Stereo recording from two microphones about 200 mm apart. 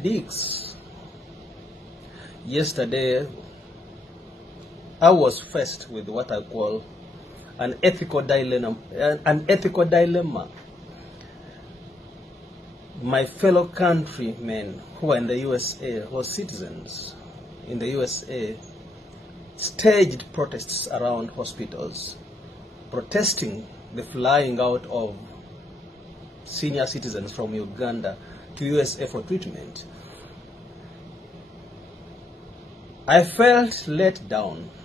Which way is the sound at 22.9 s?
Centre (ahead or behind).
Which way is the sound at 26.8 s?
Centre (ahead or behind).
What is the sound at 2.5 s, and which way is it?
A man's voice, centre (ahead or behind).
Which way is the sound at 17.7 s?
Centre (ahead or behind).